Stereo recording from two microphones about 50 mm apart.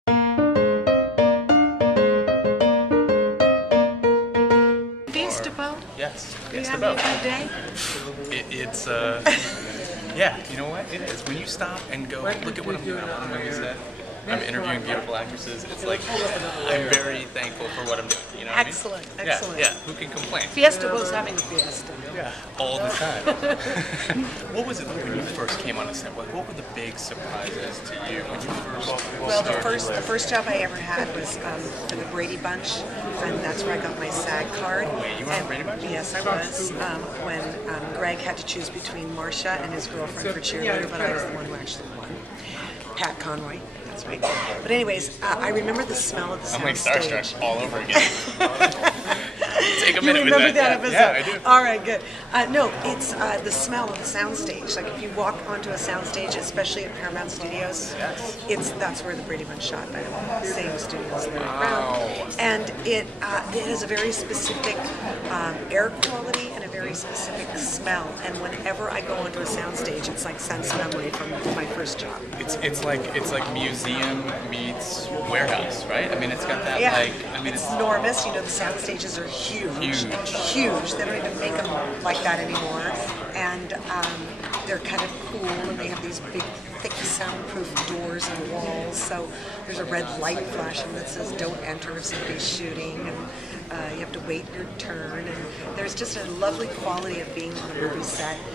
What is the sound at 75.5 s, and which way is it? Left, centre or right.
A man's voice, centre.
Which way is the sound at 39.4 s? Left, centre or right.
Centre.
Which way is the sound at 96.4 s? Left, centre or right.
Centre.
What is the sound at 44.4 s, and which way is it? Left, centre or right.
A man's voice, centre.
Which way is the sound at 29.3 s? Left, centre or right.
Centre.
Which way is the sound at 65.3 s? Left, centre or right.
Centre.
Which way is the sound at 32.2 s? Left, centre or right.
Centre.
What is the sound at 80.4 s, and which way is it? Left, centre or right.
Speech, centre.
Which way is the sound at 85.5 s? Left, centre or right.
Centre.